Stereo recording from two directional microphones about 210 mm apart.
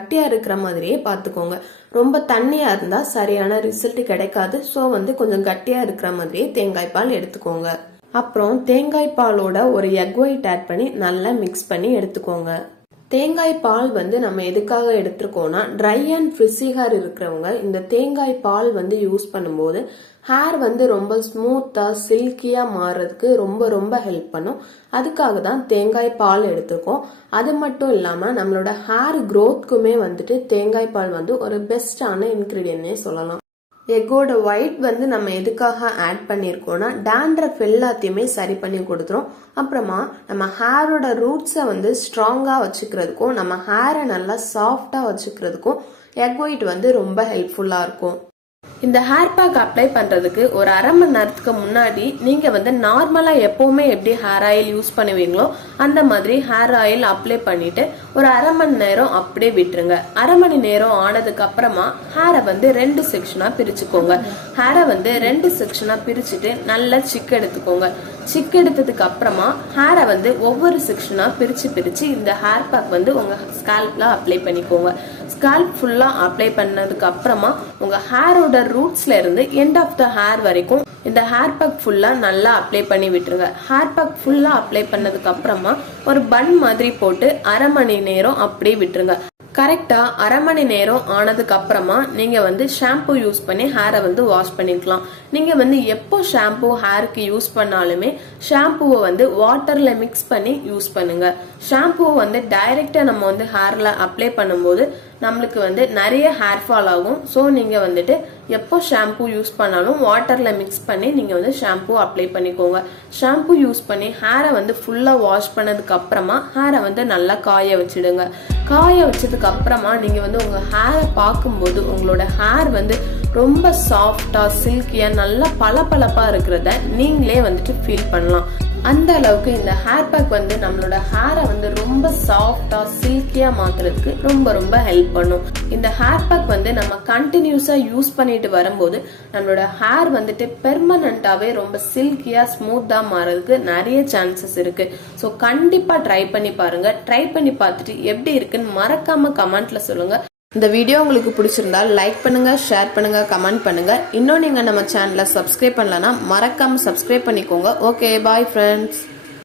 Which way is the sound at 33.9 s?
15° left (ahead or behind).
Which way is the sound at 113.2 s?
55° left (ahead or behind).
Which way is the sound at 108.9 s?
55° left (ahead or behind).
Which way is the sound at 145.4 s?
50° left (ahead or behind).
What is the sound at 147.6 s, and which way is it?
A woman's voice, 45° left (ahead or behind).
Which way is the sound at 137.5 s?
45° left (ahead or behind).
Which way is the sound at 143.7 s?
50° left (ahead or behind).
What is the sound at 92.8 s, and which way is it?
A woman's voice, 55° left (ahead or behind).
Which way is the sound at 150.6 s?
40° left (ahead or behind).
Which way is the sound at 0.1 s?
30° left (ahead or behind).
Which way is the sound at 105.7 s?
55° left (ahead or behind).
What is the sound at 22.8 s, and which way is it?
A woman's voice, 25° left (ahead or behind).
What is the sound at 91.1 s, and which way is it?
A woman's voice, 50° left (ahead or behind).